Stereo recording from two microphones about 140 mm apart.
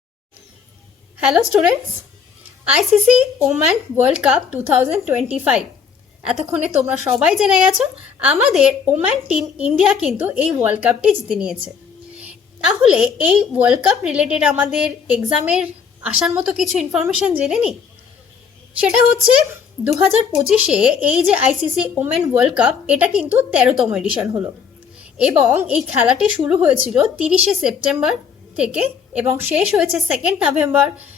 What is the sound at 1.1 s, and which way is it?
A woman's voice, 5° right (ahead or behind).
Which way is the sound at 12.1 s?
10° right (ahead or behind).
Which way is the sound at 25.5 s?
15° right (ahead or behind).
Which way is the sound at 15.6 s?
10° right (ahead or behind).